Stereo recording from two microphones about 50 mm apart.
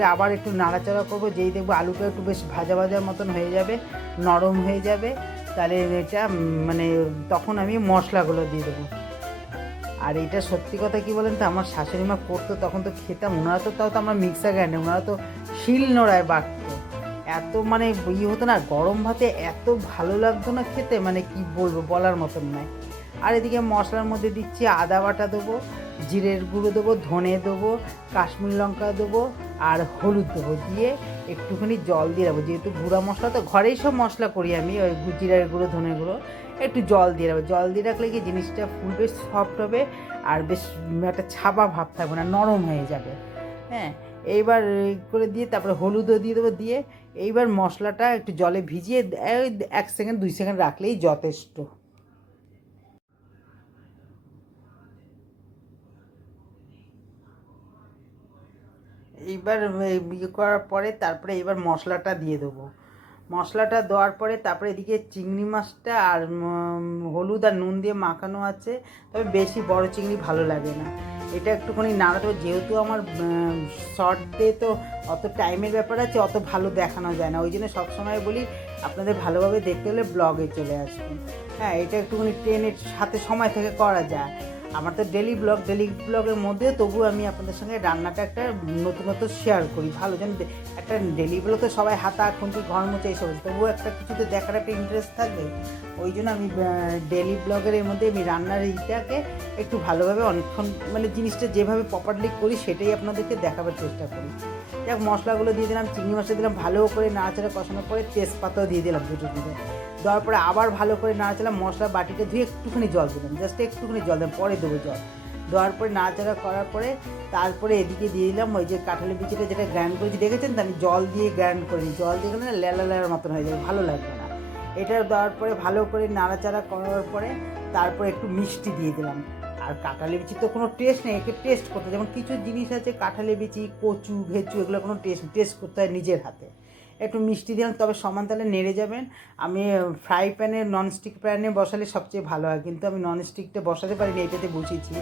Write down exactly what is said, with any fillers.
আবার একটু নাড়াচাড়া করবো। যেই দেখবো আলুটা একটু বেশ ভাজা ভাজার মতন হয়ে যাবে, নরম হয়ে যাবে, তাহলে এটা মানে তখন আমি মশলাগুলো দিয়ে দেবো। আর এটা সত্যি কথা কী বলেন তো, আমার শাশুড়ি মা করতো তখন তো খেতাম। ওনারা তো তাও তো আমরা মিক্সার গ্রাইন্ডার, ওনারা তো শিল নোড়ায় বাটতো। এত মানে ইয়ে হতো না, গরম ভাতে এত ভালো লাগতো না খেতে, মানে কি বলবো, বলার মতন নয়। আর এদিকে মশলার মধ্যে দিচ্ছি আদা বাটা দেবো, জিরের গুঁড়ো দেবো, ধনে দেবো, কাশ্মীর লঙ্কা দেবো আর হলুদ দেবো, দিয়ে একটুখানি জল দিয়ে দেবো। যেহেতু গুঁড়া মশলা তো ঘরেই সব মশলা করি আমি, ওই জিরের গুঁড়ো, ধনে গুঁড়ো, একটু জল দিয়ে দেবো। জল দিয়ে রাখলে কি জিনিসটা ফুল বেশ সফট হবে আর বেশ একটা ছাপা ভাব থাকবে না, নরম হয়ে যাবে। হ্যাঁ, এইবার করে দিয়ে তারপরে হলুদও দিয়ে দেবো। দিয়ে এইবার মশলাটা একটু জলে ভিজিয়ে এক সেকেন্ড দুই সেকেন্ড রাখলেই যথেষ্ট। এইবার ইয়ে করার পরে তারপরে এবার মশলাটা দিয়ে দেবো। মশলাটা দেওয়ার পরে তারপরে এদিকে চিংড়ি মাছটা আর হলুদ আর নুন দিয়ে মাখানো আছে, তবে বেশি বড় চিংড়ি ভালো লাগে না। এটা একটুখানি নাড়া দেবো। যেহেতু আমার শর্ট ডে তো অত টাইমের ব্যাপার আছে, অত ভালো দেখানো যায় না, ওই জন্য সবসময় বলি আপনাদের ভালোভাবে দেখতে হলে ব্লগে চলে আসবেন। হ্যাঁ, এটা একটুখানি ট্রেনের সাথে সময় থেকে করা যায়। আমার তো ডেলি ব্লগ, ডেলি ব্লগের মধ্যে তবুও আমি আপনাদের সঙ্গে রান্নাটা একটা নতুনত্ব শেয়ার করি। ভালো যেন একটা ডেলি ব্লগ তো সবাই হাতা খুন্তি ঘর মুছে এইসব, তবুও একটা কিছুতে দেখার একটা ইন্টারেস্ট থাকবে। ওই জন্য আমি ডেলি ব্লগের এর মধ্যে আমি রান্নার এইটাকে একটু ভালোভাবে অনেকক্ষণ মানে জিনিসটা যেভাবে প্রপারলি করি সেটাই আপনাদেরকে দেখাবার চেষ্টা করি। যাক, মশলাগুলো দিয়ে দিলাম, চিংড়ি মাছটা দিলাম, ভালো করে নাড়াচাড়া কষানোর পরে তেজপাতাও দিয়ে দিলাম দুটো দিতে। দেওয়ার পরে আবার ভালো করে নাড়াচাড়া, মশলা বাটিটা ধুয়ে একটুখানি জল দিলাম, জাস্ট একটুখানি জল দিলাম, পরে দেবো জল। দেওয়ার পরে নাড়াচাড়া করার পরে তারপরে এদিকে দিয়ে দিলাম ওই যে কাঁঠালের বিচিটা যেটা গ্রাইন্ড করেছি দেখেছেন তো, আমি জল দিয়ে গ্রাইন্ড করিনি। জল দিয়ে গেলে না লেলা লেলার মতন হয়ে যাবে, ভালো লাগবে না। এটা দেওয়ার পরে ভালো করে নাড়াচাড়া করার পরে তারপরে একটু মিষ্টি দিয়ে দিলাম। আর কাঁঠালের বিচির তো কোনো টেস্ট নেই, একে টেস্ট করতে, যেমন কিছু জিনিস আছে কাঁঠালের বিচি, কচু, ঘেঁচু, এগুলো কোনো টেস্ট টেস্ট করতে হয় নিজের হাতে। একটু মিষ্টি দিলাম, তবে সমান তালে নেড়ে যাবেন। আমি ফ্রাই প্যানে, ননস্টিক প্যানে বসালে সবচেয়ে ভালো হয়, কিন্তু আমি ননস্টিকটা বসাতে পারিনি, এটাতে বসিয়েছি।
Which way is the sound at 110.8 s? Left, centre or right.
Right.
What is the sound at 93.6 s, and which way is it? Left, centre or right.
Speech, right.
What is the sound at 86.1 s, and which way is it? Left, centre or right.
Speech, centre.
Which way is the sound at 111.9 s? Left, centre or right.
Right.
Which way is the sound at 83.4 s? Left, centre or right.
Right.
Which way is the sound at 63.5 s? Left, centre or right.
Right.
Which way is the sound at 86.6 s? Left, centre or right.
Right.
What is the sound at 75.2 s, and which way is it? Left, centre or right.
Speech, right.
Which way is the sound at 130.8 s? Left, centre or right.
Right.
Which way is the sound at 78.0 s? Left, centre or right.
Centre.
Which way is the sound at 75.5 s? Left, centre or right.
Centre.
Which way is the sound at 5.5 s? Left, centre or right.
Centre.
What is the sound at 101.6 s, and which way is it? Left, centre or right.
Speech, centre.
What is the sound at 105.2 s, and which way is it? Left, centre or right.
Speech, centre.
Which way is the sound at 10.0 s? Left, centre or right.
Centre.